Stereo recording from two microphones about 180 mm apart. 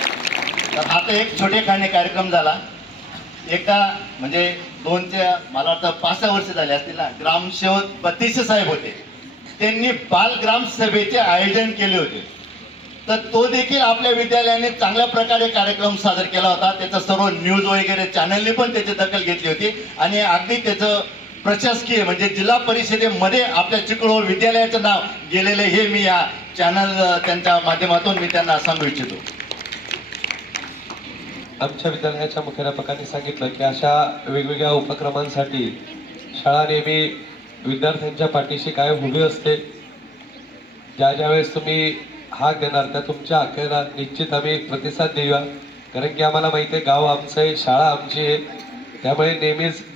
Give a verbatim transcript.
तर आता एक छोटे खाणे कार्यक्रम झाला. एका म्हणजे दोनच्या मला वाटतं पाच सहा वर्ष झाले असतील ना, ग्रामसेवक बत्तीस साहेब होते, त्यांनी बाल ग्राम सभेचे आयोजन केले होते. तर तो देखील आपल्या विद्यालयाने चांगल्या प्रकारे कार्यक्रम सादर केला होता. त्याचं सर्व न्यूज वगैरे चॅनलने पण त्याची दखल घेतली होती आणि अगदी त्याचं प्रशासकीय म्हणजे जिल्हा परिषदेमध्ये आपल्या चिपळूण विद्यालयाचं नाव गेलेलं हे मी या चॅनल त्यांच्या माध्यमातून मी त्यांना सांगू इच्छितो. आमच्या विद्यालयाच्या मुख्याध्यापकांनी सांगितलं की अशा वेगवेगळ्या उपक्रमांसाठी शाळा नेहमी विद्यार्थ्यांच्या पाठीशी कायम उभी असते. ज्या ज्यावेळेस तुम्ही हाक देणार त्या तुमच्या हाकेला निश्चित आम्ही प्रतिसाद देऊया, कारण की आम्हाला माहिती आहे गाव आमचं आहे, शाळा आमची आहे, त्यामुळे नेहमीच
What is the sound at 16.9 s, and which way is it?
A man's voice, 5° left (ahead or behind).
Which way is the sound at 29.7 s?
70° left (ahead or behind).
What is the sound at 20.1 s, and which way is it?
A man's voice, 5° left (ahead or behind).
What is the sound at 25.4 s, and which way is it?
A man's voice, 5° left (ahead or behind).